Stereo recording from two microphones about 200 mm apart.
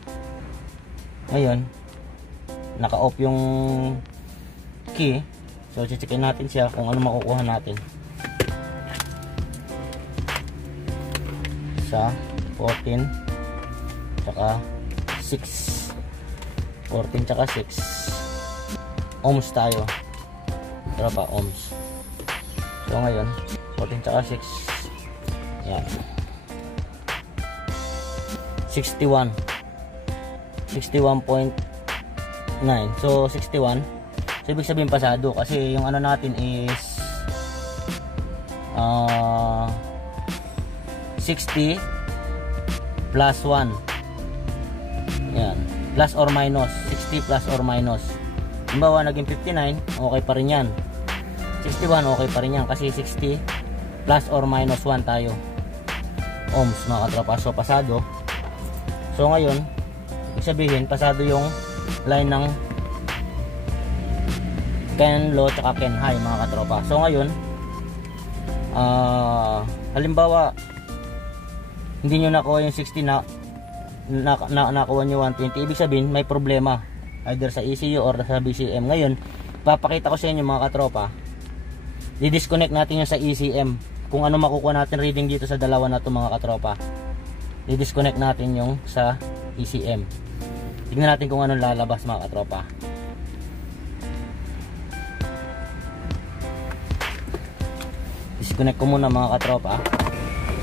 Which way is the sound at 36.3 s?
Centre (ahead or behind).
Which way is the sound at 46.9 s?
Centre (ahead or behind).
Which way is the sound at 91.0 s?
30° left (ahead or behind).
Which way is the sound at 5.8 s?
40° left (ahead or behind).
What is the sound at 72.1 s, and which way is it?
Speech, 30° left (ahead or behind).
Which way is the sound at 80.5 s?
30° left (ahead or behind).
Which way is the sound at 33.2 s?
30° left (ahead or behind).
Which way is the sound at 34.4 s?
25° left (ahead or behind).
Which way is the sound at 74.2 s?
30° left (ahead or behind).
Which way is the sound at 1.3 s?
30° left (ahead or behind).